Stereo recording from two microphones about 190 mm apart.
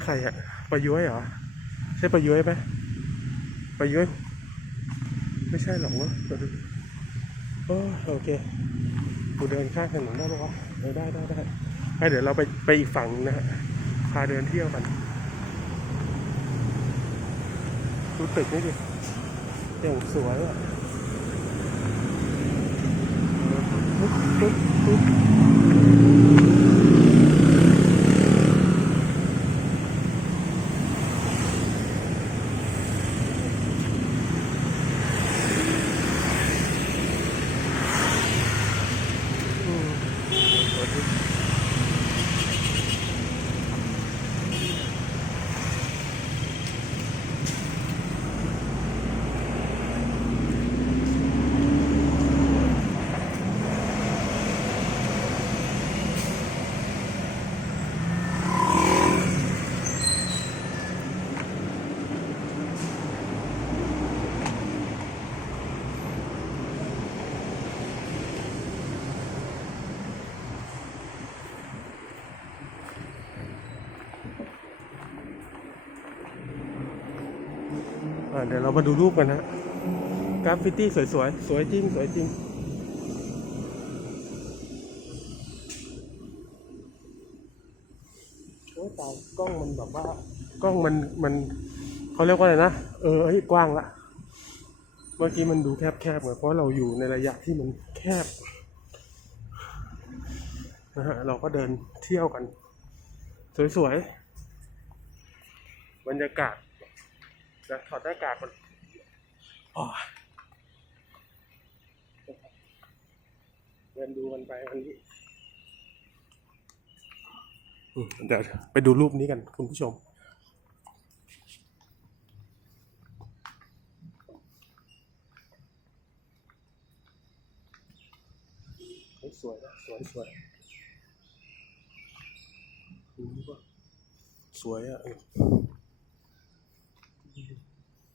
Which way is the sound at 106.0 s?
10° right (ahead or behind).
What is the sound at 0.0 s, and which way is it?
Speech, 25° left (ahead or behind).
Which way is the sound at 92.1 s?
25° left (ahead or behind).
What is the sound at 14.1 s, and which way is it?
Speech, 10° left (ahead or behind).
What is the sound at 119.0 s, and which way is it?
Speech, 30° right (ahead or behind).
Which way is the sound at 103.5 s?
50° left (ahead or behind).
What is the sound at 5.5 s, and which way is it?
Speech, 15° left (ahead or behind).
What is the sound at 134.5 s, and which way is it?
Speech, 20° left (ahead or behind).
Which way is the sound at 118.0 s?
60° right (ahead or behind).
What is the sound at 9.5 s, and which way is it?
Speech, 25° left (ahead or behind).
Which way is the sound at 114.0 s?
5° right (ahead or behind).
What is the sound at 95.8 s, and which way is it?
Speech, 40° left (ahead or behind).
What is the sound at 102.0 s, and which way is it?
A man's voice, 20° left (ahead or behind).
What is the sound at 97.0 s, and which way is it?
A man's voice, 25° left (ahead or behind).